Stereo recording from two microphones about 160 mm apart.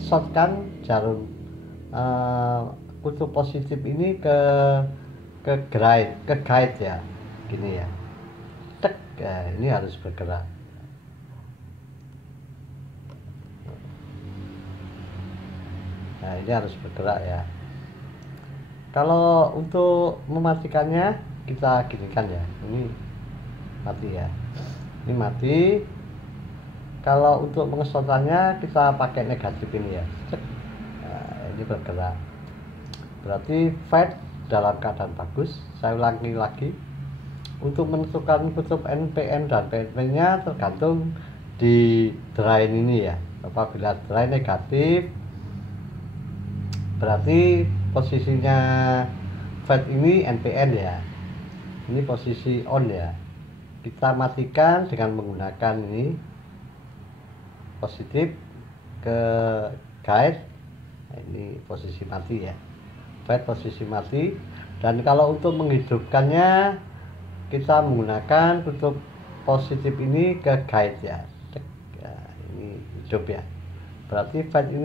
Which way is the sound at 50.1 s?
35° left (ahead or behind).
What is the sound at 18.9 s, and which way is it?
Speech, 35° left (ahead or behind).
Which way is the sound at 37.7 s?
35° left (ahead or behind).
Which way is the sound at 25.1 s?
35° left (ahead or behind).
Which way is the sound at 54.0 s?
35° left (ahead or behind).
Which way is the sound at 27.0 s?
35° left (ahead or behind).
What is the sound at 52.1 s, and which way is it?
Speech, 35° left (ahead or behind).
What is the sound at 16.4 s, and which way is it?
Speech, 35° left (ahead or behind).